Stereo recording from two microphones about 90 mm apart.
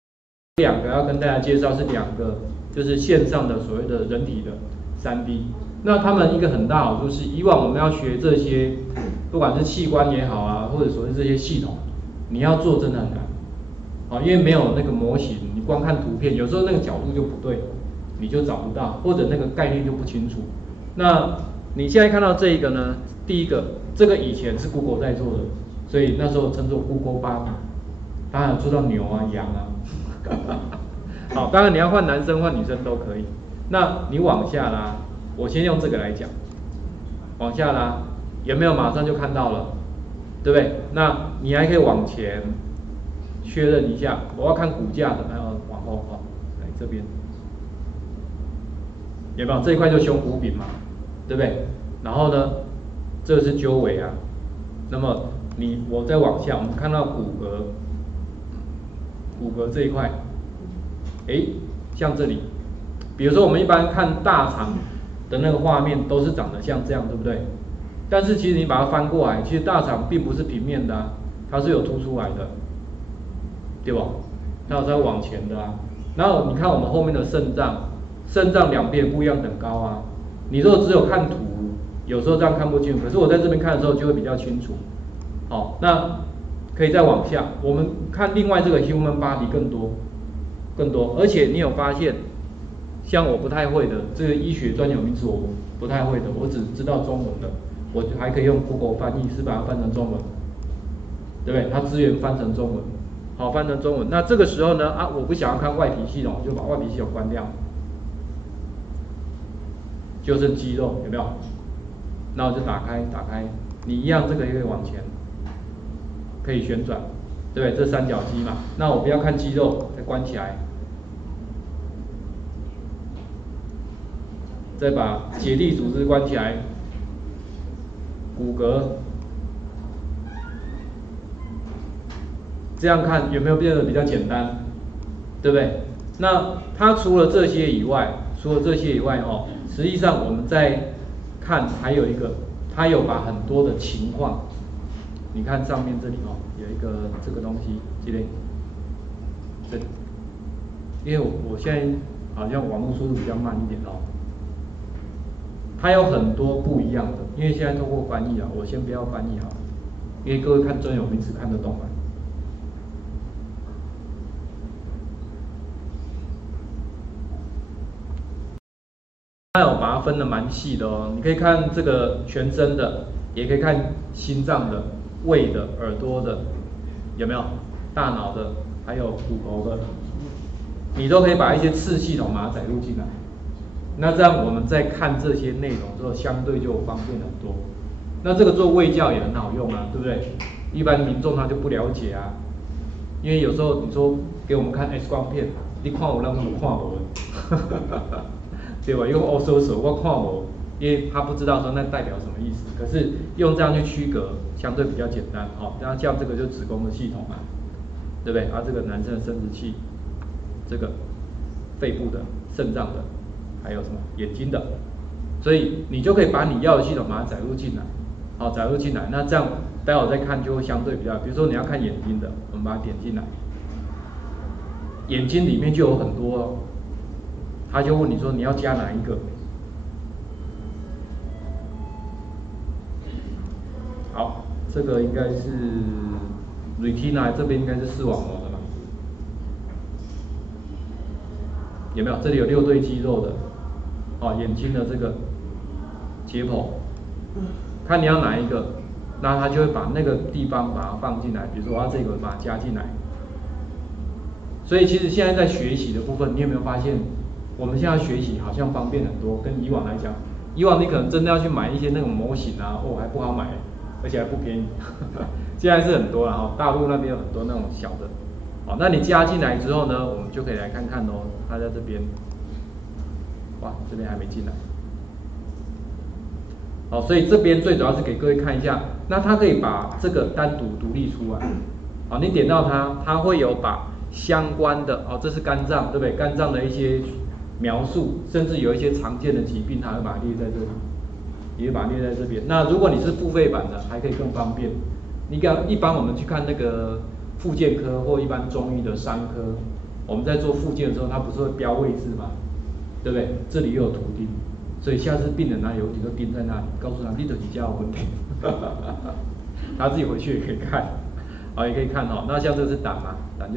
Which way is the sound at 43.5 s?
15° right (ahead or behind).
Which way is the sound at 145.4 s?
15° right (ahead or behind).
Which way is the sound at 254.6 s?
20° right (ahead or behind).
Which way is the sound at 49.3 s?
15° right (ahead or behind).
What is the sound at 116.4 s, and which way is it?
A man's voice, 15° right (ahead or behind).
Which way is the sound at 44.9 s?
15° right (ahead or behind).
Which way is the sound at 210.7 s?
20° right (ahead or behind).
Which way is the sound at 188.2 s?
15° right (ahead or behind).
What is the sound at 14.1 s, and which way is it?
A man's voice, 15° right (ahead or behind).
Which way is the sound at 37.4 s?
15° right (ahead or behind).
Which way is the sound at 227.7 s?
20° right (ahead or behind).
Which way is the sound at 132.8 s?
15° right (ahead or behind).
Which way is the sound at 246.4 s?
20° right (ahead or behind).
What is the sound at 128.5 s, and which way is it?
A man's voice, 15° right (ahead or behind).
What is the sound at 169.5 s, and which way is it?
A man's voice, 15° right (ahead or behind).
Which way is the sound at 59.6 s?
15° right (ahead or behind).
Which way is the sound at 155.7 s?
15° right (ahead or behind).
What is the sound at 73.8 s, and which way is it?
A man's voice, 15° right (ahead or behind).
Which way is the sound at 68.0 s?
15° right (ahead or behind).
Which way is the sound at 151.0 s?
20° right (ahead or behind).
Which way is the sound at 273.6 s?
20° right (ahead or behind).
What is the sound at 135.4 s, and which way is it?
A man's voice, 15° right (ahead or behind).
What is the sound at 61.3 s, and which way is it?
Speech, 20° right (ahead or behind).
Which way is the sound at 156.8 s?
15° right (ahead or behind).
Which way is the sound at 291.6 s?
15° right (ahead or behind).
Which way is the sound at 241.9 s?
20° right (ahead or behind).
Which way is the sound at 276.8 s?
20° right (ahead or behind).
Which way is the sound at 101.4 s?
15° right (ahead or behind).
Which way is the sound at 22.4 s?
15° right (ahead or behind).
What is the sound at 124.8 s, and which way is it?
A man's voice, 15° right (ahead or behind).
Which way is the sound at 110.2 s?
15° right (ahead or behind).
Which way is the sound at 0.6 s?
15° right (ahead or behind).